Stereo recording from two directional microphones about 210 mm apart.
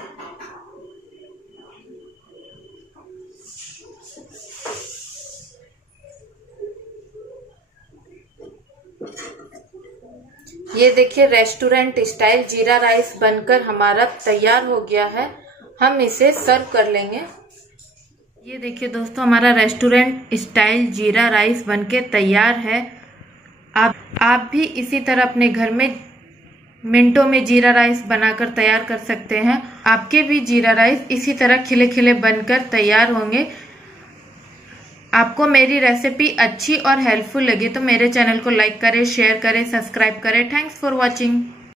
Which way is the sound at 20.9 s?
Centre (ahead or behind).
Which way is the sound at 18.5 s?
Centre (ahead or behind).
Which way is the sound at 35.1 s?
Centre (ahead or behind).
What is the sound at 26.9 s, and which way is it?
A woman's voice, centre (ahead or behind).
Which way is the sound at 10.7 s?
50° right (ahead or behind).